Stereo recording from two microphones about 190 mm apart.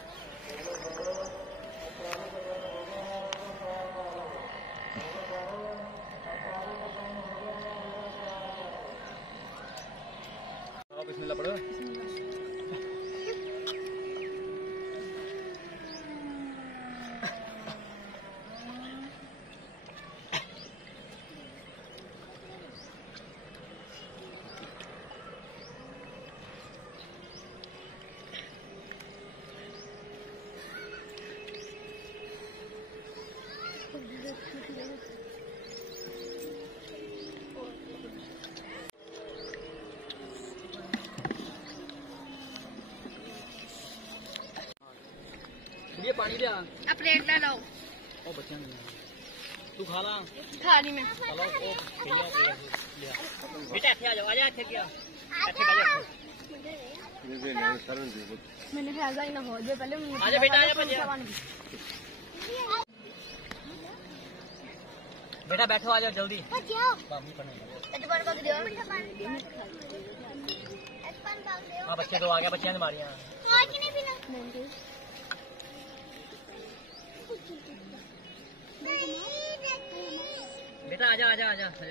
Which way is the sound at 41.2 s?
45° left (ahead or behind).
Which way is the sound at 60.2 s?
40° left (ahead or behind).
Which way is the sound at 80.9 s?
55° left (ahead or behind).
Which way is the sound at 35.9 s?
50° right (ahead or behind).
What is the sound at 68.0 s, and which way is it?
Speech, 15° right (ahead or behind).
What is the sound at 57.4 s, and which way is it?
Speech, 15° right (ahead or behind).